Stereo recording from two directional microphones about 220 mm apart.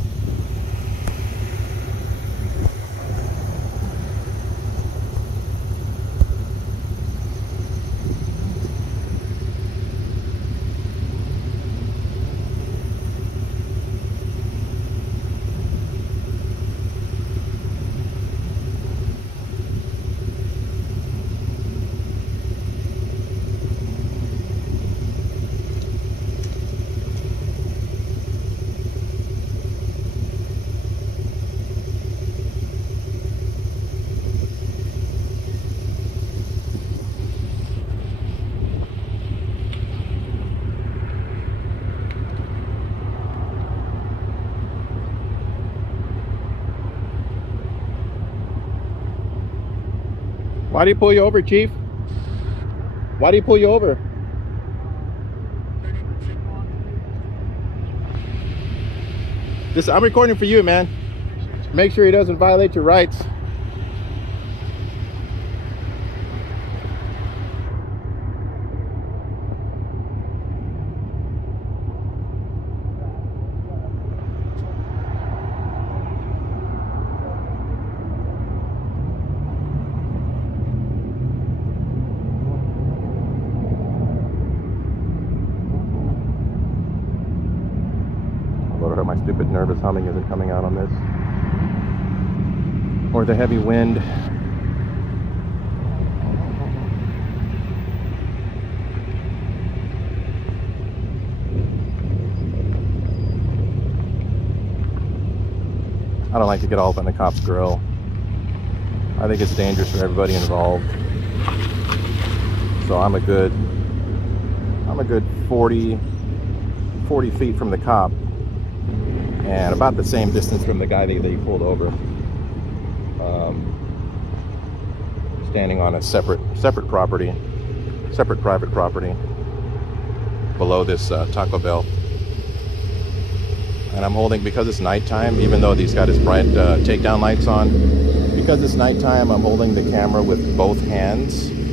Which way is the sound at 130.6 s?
5° left (ahead or behind).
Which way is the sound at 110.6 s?
15° right (ahead or behind).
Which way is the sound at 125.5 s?
40° left (ahead or behind).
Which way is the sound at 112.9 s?
10° left (ahead or behind).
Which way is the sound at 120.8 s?
45° left (ahead or behind).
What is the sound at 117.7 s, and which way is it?
Speech, 5° left (ahead or behind).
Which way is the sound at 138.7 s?
20° right (ahead or behind).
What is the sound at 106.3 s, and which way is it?
Speech, 5° right (ahead or behind).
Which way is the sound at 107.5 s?
10° left (ahead or behind).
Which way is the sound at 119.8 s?
10° left (ahead or behind).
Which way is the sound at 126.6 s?
5° right (ahead or behind).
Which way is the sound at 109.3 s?
5° right (ahead or behind).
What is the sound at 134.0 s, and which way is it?
Speech, centre (ahead or behind).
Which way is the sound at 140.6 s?
5° right (ahead or behind).